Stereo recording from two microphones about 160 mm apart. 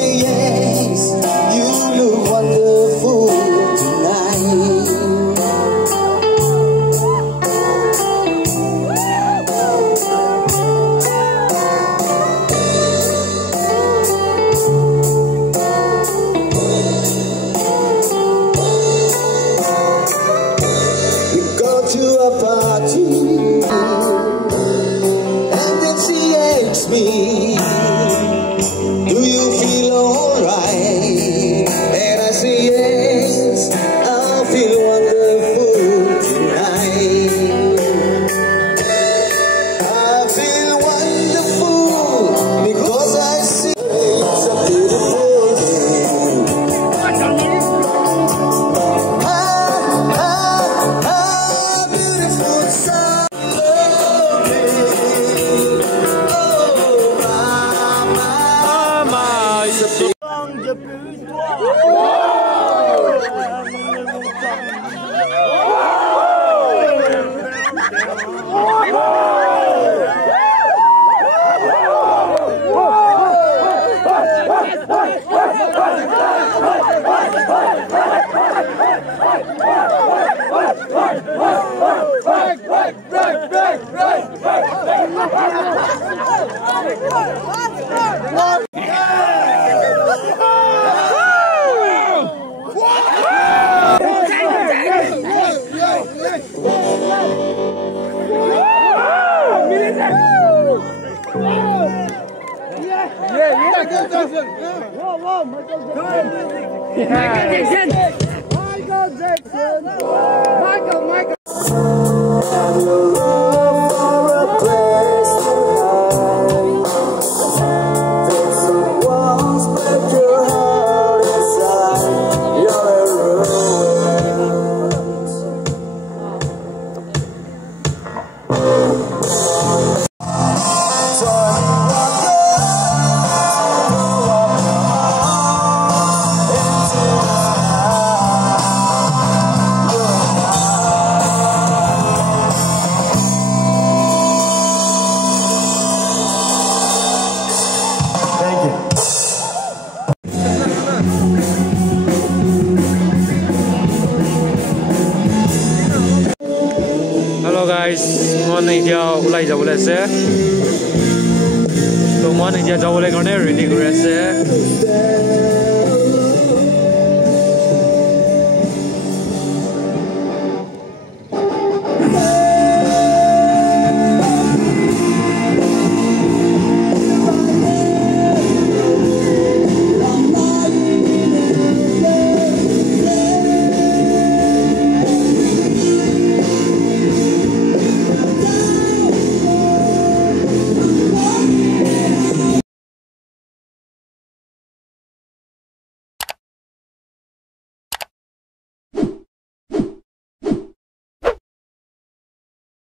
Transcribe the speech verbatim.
Yes, you look wonderful tonight. We go to a party and then she asks me, do you feel alright? And I say yes, I feel wonderful tonight. I feel wonderful because I see it's a beautiful day. Ah, ah, ah, beautiful sun. Depuis toi, Michael Jackson! Michael Jackson! Michael, Michael! And your love for a place tonight. Take some walls, break your heart inside. You're a morning dia ulai jauh lese. So morning dia jauh lagi korang ready kurese.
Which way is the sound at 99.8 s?
20° right (ahead or behind).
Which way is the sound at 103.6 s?
85° left.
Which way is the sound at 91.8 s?
45° right (ahead or behind).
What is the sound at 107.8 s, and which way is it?
Music, 40° left (ahead or behind).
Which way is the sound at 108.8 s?
55° right (ahead or behind).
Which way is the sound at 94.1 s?
60° right (ahead or behind).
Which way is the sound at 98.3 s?
50° left (ahead or behind).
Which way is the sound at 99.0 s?
25° right (ahead or behind).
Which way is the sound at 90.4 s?
60° left (ahead or behind).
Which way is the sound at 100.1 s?
90° left.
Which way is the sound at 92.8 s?
90° left.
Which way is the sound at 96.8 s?
45° left (ahead or behind).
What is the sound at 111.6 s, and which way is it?
Music, 25° right (ahead or behind).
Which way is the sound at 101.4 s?
45° left (ahead or behind).